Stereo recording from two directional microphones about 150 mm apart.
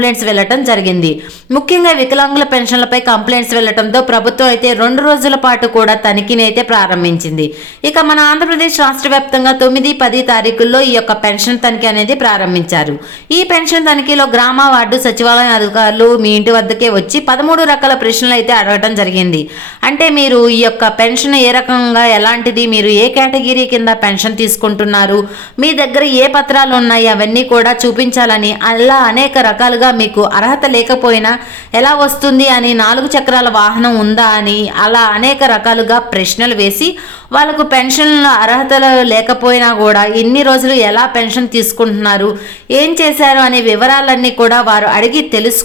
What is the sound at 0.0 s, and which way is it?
A woman's voice, 15° left (ahead or behind).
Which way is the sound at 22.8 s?
15° left (ahead or behind).